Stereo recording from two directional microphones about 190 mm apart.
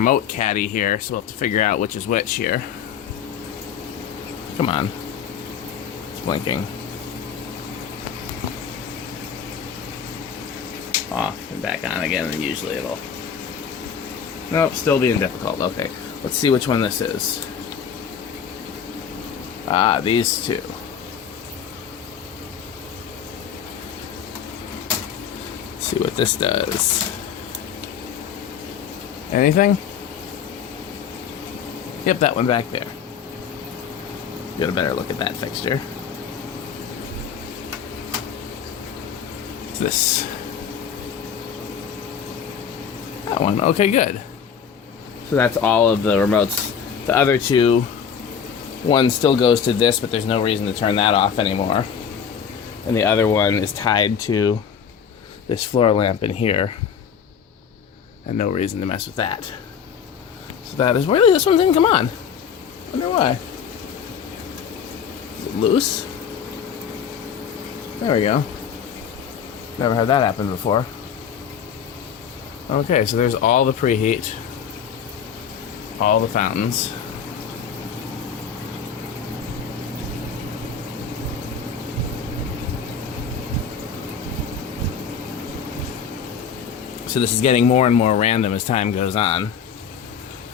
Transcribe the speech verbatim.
remote caddy here, so we'll have to figure out which is which here. Come on. It's blinking. Off and back on again, and usually it'll... Nope, still being difficult. Okay, let's see which one this is. Ah, these two. Let's see what this does. Anything? Yep, that one back there. Get a better look at that fixture. What's this? That one. Okay, good. So that's all of the remotes. The other two, one still goes to this, but there's no reason to turn that off anymore. And the other one is tied to this floor lamp in here. And no reason to mess with that. So that is really, this one didn't come on. Wonder why. Is it loose? There we go. Never had that happen before. Okay, so there's all the preheat. All the fountains. So this is getting more and more random as time goes on.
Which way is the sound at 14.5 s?
15° left (ahead or behind).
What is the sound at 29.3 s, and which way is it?
Speech, 50° left (ahead or behind).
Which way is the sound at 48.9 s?
25° left (ahead or behind).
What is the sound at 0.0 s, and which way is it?
Speech, 40° left (ahead or behind).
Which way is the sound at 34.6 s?
25° left (ahead or behind).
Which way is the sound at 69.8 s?
25° left (ahead or behind).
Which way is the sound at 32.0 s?
35° left (ahead or behind).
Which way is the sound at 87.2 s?
35° left (ahead or behind).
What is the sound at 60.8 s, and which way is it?
Speech, 30° left (ahead or behind).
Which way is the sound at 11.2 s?
5° right (ahead or behind).